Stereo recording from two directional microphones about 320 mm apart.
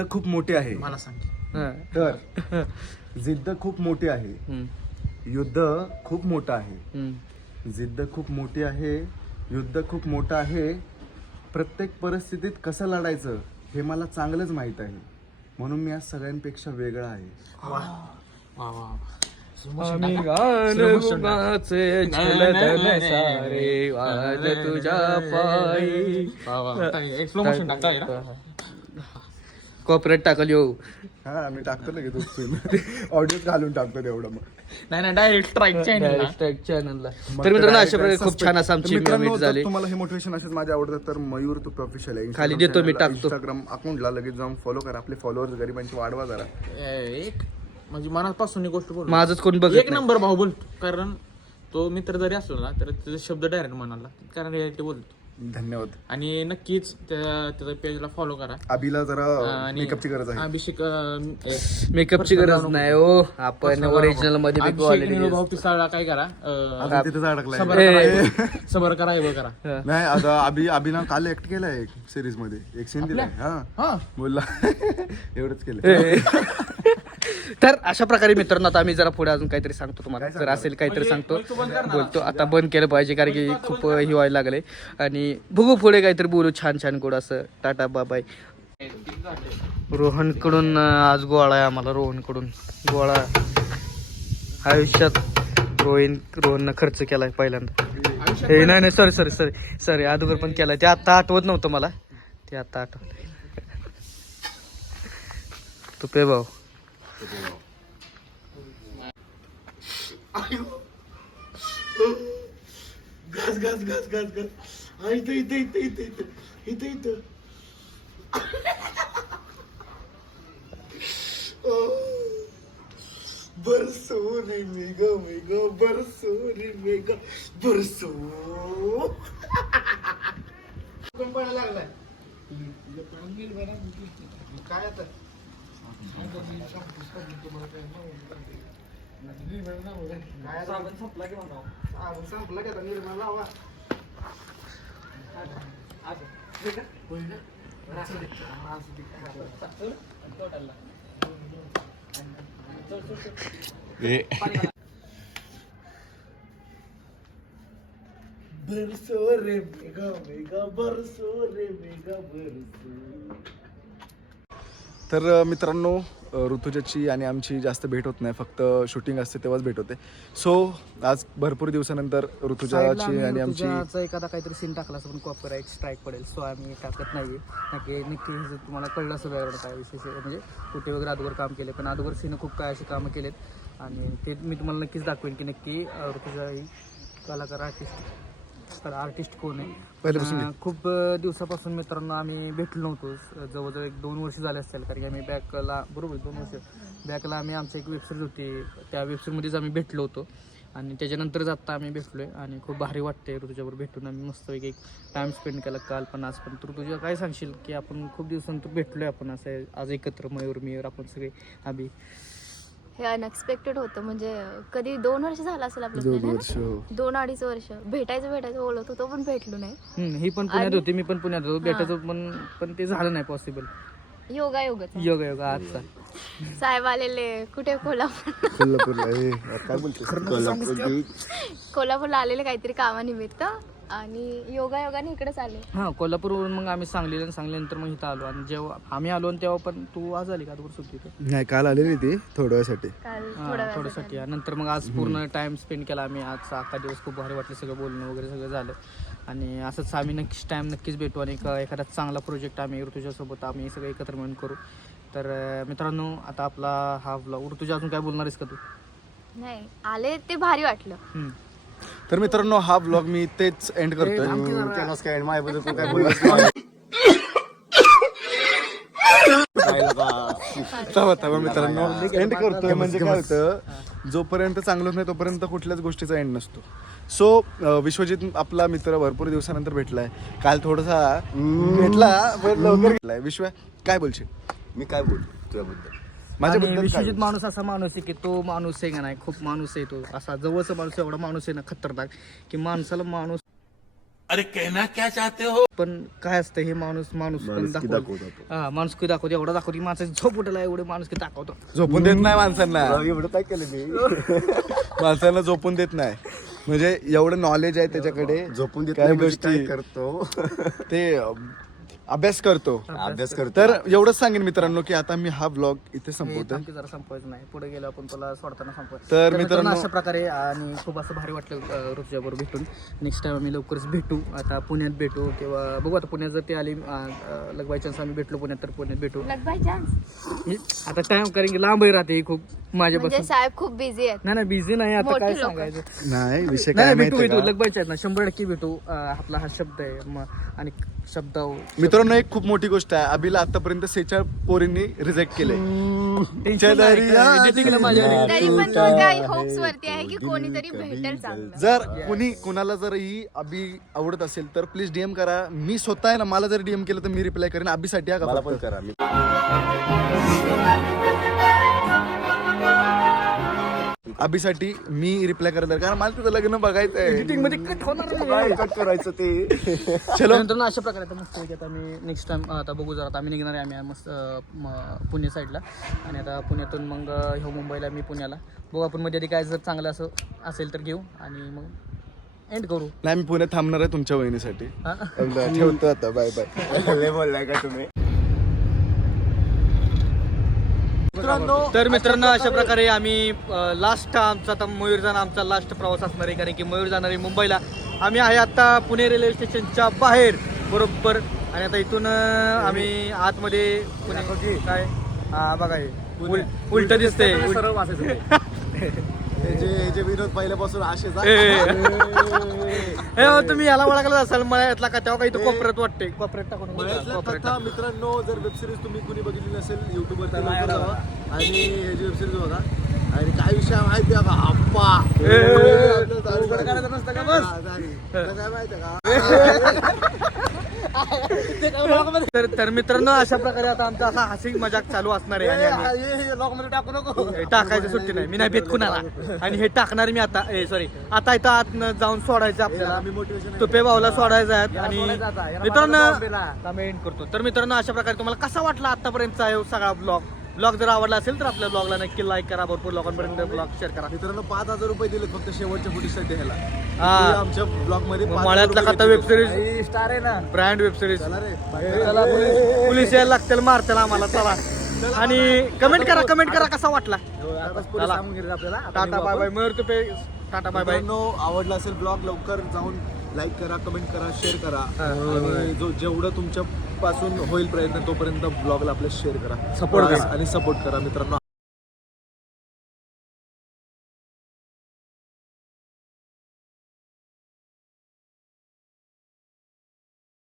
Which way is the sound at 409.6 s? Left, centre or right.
Centre.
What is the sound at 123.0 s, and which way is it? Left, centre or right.
Speech, right.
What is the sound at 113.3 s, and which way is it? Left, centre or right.
A man's voice, centre.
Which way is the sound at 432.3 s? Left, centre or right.
Centre.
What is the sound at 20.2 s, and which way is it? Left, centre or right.
Speech, centre.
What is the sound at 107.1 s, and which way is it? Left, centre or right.
Zipper, centre.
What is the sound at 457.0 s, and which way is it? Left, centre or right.
Speech, centre.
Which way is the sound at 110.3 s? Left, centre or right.
Centre.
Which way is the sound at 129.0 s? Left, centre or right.
Centre.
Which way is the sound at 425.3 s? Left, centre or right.
Centre.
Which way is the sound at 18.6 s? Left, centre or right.
Centre.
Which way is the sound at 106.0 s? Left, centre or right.
Centre.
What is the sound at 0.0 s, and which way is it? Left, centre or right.
Speech, centre.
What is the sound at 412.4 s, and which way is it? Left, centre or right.
Speech, centre.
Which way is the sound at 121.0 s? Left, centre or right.
Right.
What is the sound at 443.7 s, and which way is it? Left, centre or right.
Speech, centre.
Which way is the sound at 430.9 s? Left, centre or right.
Centre.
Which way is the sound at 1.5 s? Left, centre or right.
Centre.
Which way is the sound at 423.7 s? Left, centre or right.
Centre.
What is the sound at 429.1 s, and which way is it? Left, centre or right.
Snicker, centre.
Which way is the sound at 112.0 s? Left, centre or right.
Centre.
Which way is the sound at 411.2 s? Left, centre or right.
Centre.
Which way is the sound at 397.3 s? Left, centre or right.
Centre.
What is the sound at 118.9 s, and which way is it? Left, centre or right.
Snicker, centre.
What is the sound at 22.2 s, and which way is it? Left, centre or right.
Speech, centre.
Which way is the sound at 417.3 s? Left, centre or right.
Centre.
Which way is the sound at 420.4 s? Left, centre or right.
Centre.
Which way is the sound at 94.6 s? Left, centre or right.
Centre.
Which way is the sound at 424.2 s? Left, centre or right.
Centre.